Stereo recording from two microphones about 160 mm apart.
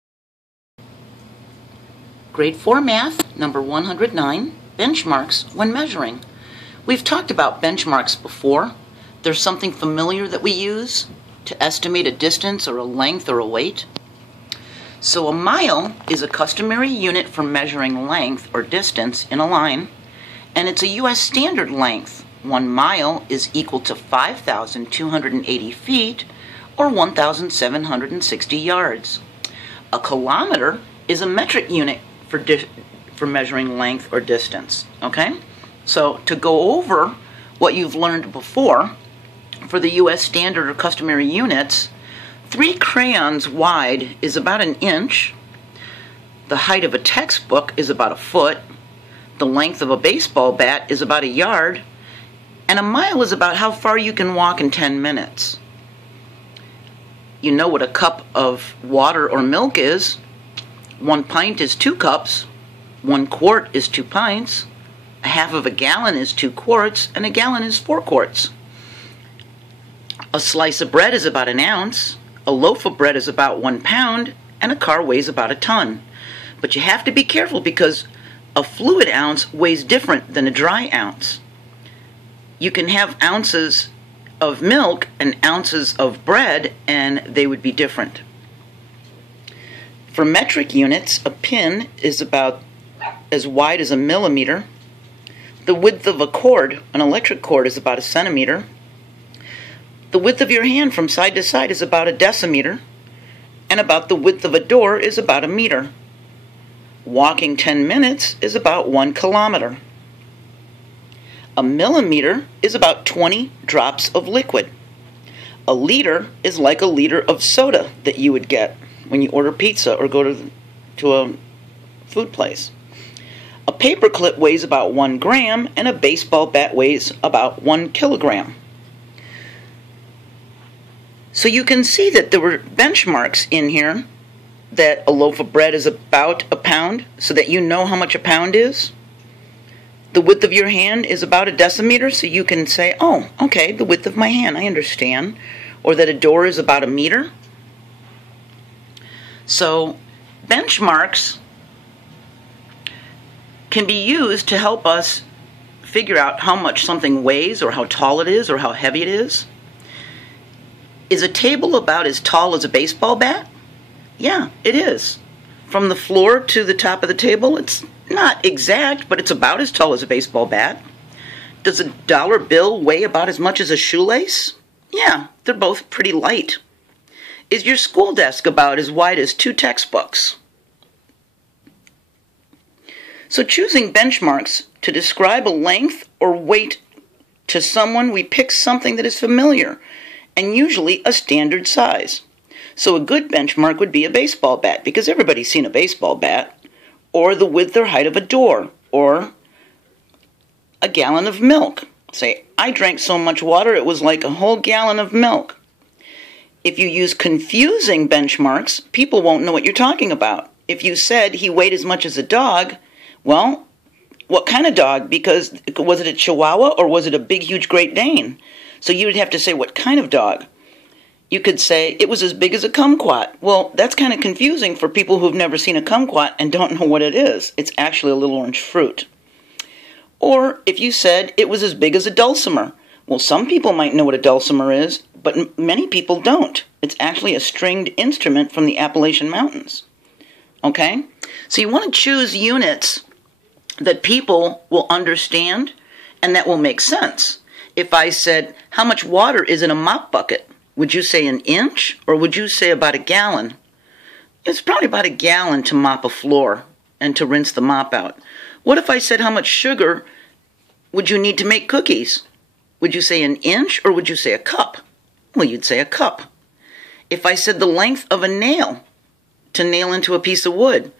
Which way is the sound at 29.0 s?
15° left (ahead or behind).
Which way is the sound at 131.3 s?
15° left (ahead or behind).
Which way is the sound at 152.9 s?
10° left (ahead or behind).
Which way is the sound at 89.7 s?
15° left (ahead or behind).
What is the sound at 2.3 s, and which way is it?
Speech, centre (ahead or behind).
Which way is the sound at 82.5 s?
15° left (ahead or behind).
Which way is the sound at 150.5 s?
15° left (ahead or behind).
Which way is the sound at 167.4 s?
10° right (ahead or behind).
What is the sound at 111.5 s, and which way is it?
Speech, 20° left (ahead or behind).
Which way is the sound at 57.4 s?
15° left (ahead or behind).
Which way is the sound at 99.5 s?
15° left (ahead or behind).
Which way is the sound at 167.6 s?
15° left (ahead or behind).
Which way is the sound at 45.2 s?
15° left (ahead or behind).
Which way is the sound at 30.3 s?
10° left (ahead or behind).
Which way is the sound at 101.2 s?
15° left (ahead or behind).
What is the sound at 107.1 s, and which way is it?
Speech, 15° left (ahead or behind).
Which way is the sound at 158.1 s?
15° left (ahead or behind).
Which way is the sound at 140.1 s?
15° left (ahead or behind).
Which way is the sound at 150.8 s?
5° left (ahead or behind).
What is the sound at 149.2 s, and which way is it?
Speech, 30° left (ahead or behind).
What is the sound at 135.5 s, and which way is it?
Speech, 15° left (ahead or behind).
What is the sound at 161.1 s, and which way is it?
Speech, 20° left (ahead or behind).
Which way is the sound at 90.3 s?
20° left (ahead or behind).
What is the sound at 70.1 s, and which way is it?
Speech, 20° left (ahead or behind).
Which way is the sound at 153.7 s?
10° left (ahead or behind).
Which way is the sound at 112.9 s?
20° left (ahead or behind).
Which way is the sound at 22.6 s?
15° left (ahead or behind).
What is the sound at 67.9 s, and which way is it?
Speech, 10° left (ahead or behind).